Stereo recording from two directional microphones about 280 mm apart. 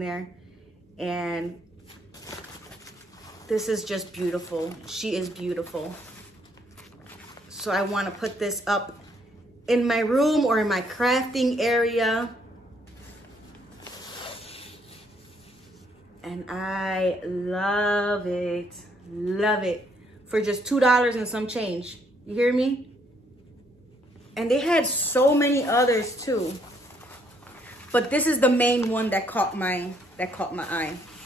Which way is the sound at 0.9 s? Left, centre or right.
Centre.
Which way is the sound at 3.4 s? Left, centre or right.
Centre.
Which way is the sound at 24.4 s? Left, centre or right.
Centre.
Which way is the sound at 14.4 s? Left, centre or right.
Left.